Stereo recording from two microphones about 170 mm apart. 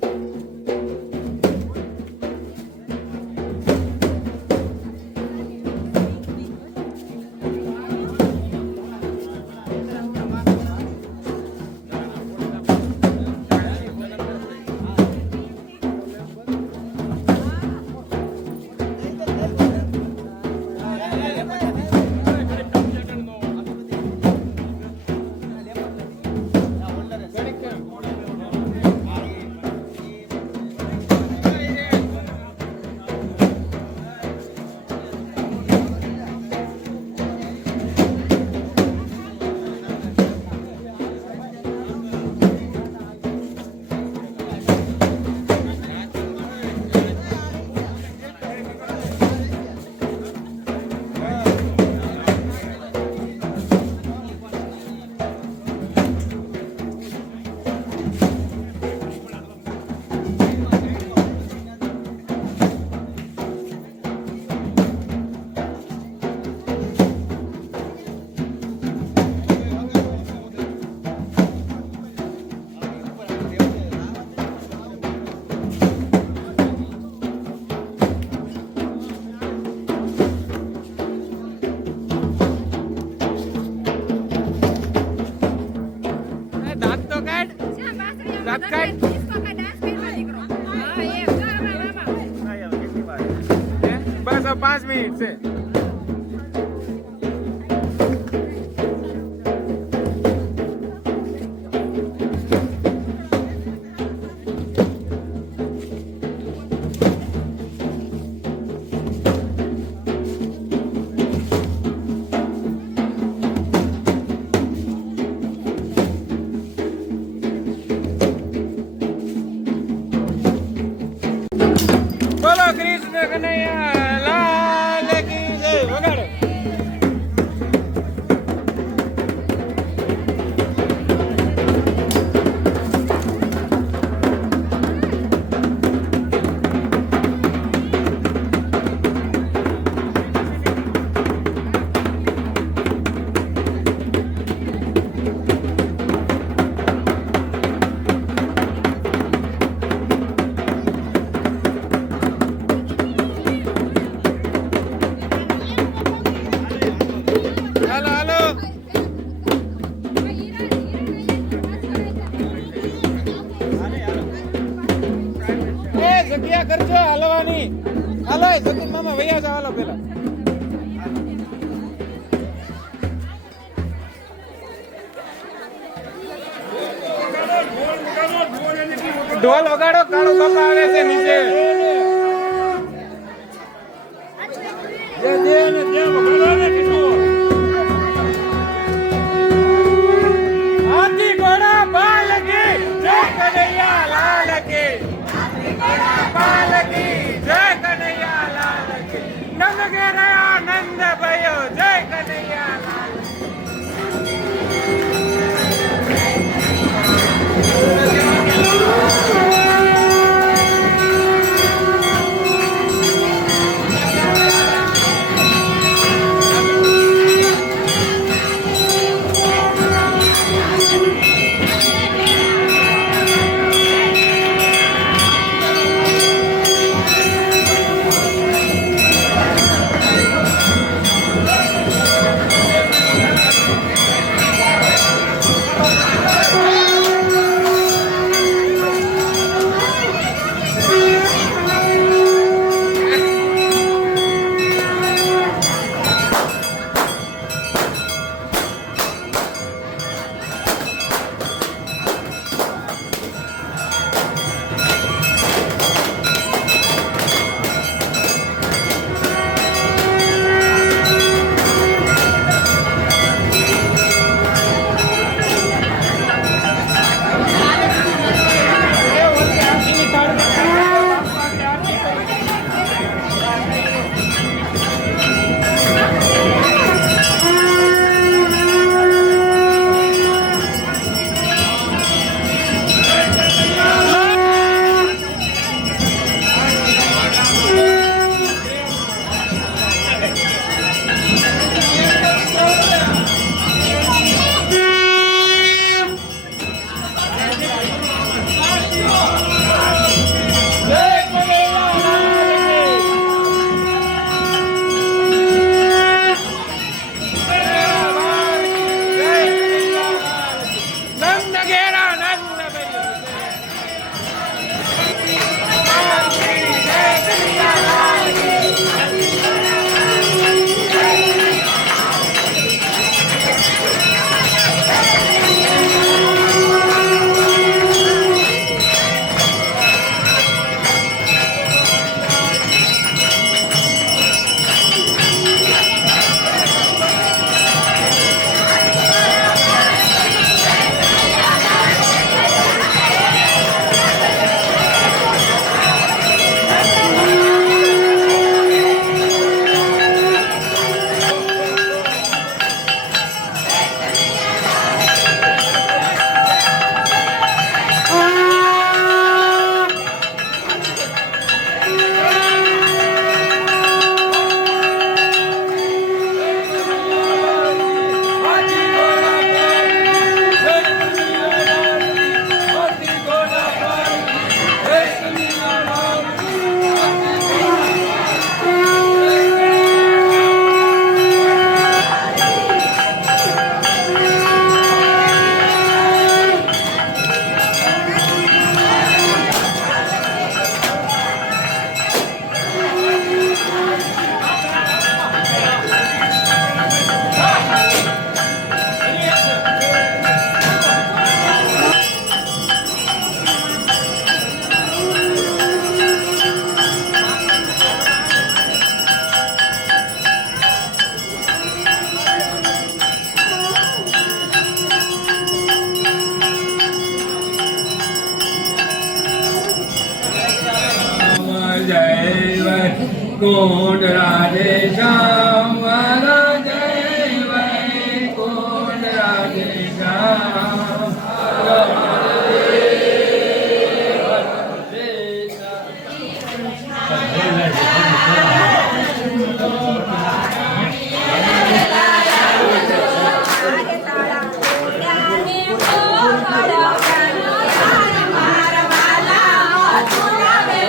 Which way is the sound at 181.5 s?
40° left (ahead or behind).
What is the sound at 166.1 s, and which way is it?
Speech, 55° left (ahead or behind).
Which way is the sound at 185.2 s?
20° left (ahead or behind).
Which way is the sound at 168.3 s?
20° left (ahead or behind).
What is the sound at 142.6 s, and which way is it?
Music, 5° right (ahead or behind).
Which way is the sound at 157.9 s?
5° left (ahead or behind).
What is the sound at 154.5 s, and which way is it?
Music, 10° right (ahead or behind).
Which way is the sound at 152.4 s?
20° left (ahead or behind).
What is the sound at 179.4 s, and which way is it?
A man's voice, 5° left (ahead or behind).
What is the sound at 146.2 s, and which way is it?
Music, 10° right (ahead or behind).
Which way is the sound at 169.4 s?
15° left (ahead or behind).